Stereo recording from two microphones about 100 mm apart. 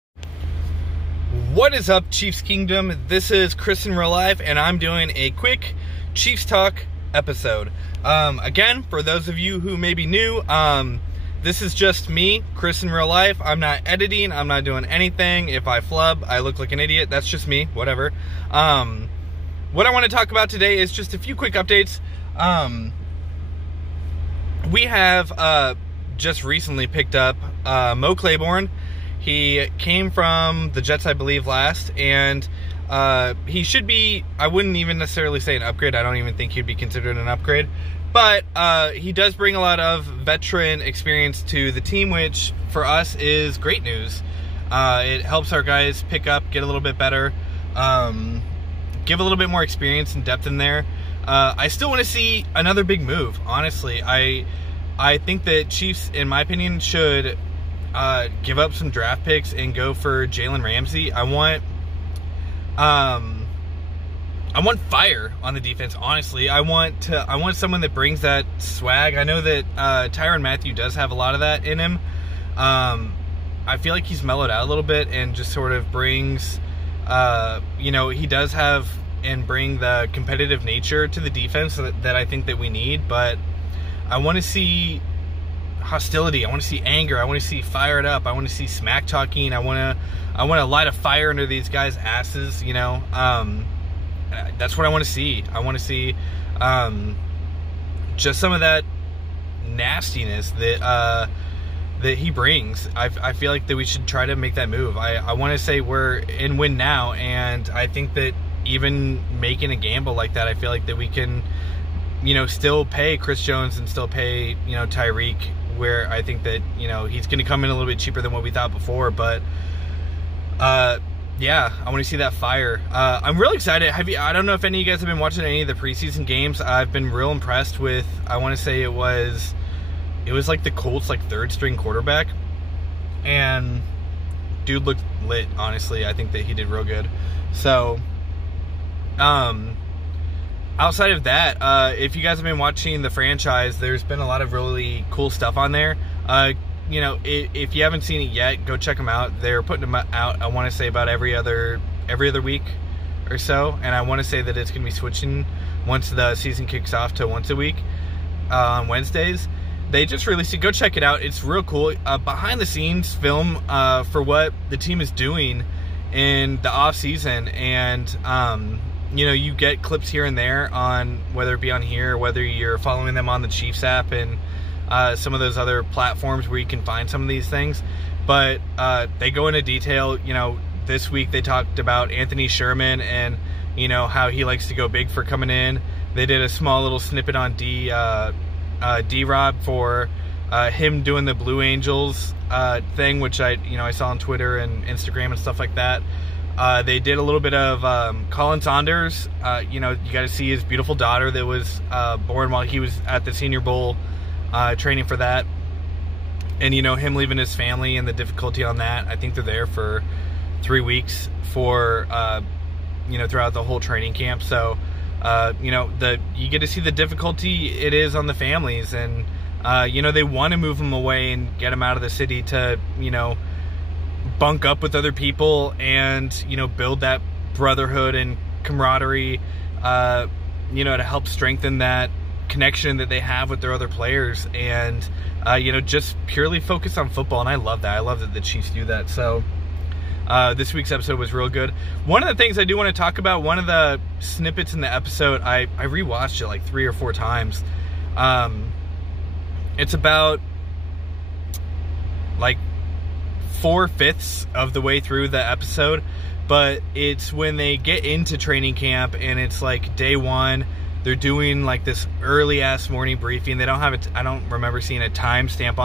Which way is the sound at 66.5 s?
20° left (ahead or behind).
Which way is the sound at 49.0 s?
10° left (ahead or behind).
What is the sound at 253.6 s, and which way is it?
Speech, 15° left (ahead or behind).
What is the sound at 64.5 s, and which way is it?
Speech, 15° left (ahead or behind).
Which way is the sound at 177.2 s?
10° left (ahead or behind).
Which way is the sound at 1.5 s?
10° left (ahead or behind).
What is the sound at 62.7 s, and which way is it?
Speech, 15° left (ahead or behind).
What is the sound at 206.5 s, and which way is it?
Speech, 10° left (ahead or behind).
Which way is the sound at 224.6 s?
15° left (ahead or behind).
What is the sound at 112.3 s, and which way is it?
Speech, 15° left (ahead or behind).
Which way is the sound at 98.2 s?
15° left (ahead or behind).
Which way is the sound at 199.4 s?
10° left (ahead or behind).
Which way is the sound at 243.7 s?
15° left (ahead or behind).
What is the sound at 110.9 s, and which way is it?
Speech, 10° left (ahead or behind).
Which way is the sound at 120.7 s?
15° left (ahead or behind).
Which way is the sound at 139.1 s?
15° left (ahead or behind).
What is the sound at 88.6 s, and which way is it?
Speech, 15° left (ahead or behind).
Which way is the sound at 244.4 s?
15° left (ahead or behind).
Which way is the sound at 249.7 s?
10° left (ahead or behind).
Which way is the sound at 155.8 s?
10° left (ahead or behind).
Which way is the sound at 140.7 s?
15° left (ahead or behind).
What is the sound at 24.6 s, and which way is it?
Speech, 15° left (ahead or behind).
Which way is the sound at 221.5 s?
10° left (ahead or behind).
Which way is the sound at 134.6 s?
15° left (ahead or behind).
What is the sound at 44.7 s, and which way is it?
Speech, 10° left (ahead or behind).